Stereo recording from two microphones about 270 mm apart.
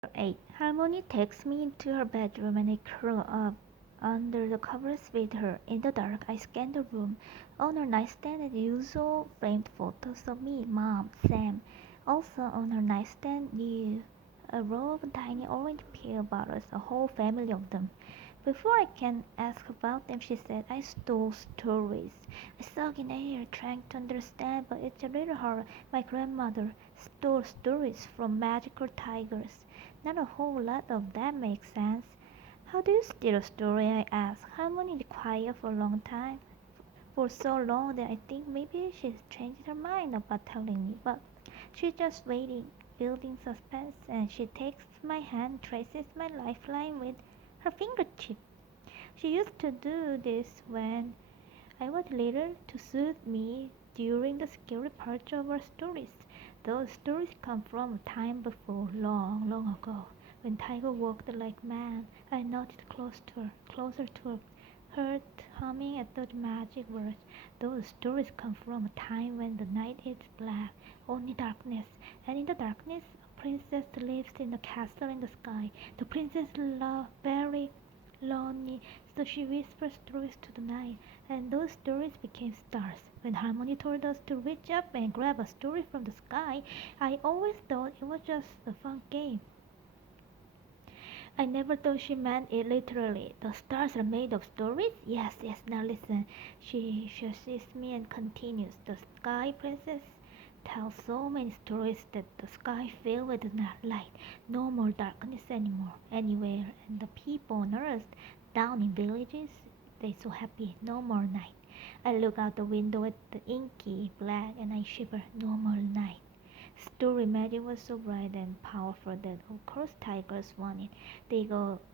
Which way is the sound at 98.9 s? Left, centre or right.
Right.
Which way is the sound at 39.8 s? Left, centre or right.
Right.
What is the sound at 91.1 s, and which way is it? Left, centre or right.
A woman's voice, centre.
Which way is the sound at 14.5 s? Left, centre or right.
Right.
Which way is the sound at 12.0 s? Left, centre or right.
Right.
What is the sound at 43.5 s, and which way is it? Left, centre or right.
Speech, right.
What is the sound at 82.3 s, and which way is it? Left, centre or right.
A woman's voice, right.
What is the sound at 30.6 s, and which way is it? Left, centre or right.
A woman's voice, right.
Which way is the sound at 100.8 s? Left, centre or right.
Right.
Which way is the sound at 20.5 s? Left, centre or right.
Centre.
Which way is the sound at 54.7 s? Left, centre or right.
Right.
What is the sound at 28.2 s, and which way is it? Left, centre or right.
A woman's voice, centre.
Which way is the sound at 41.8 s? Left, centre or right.
Centre.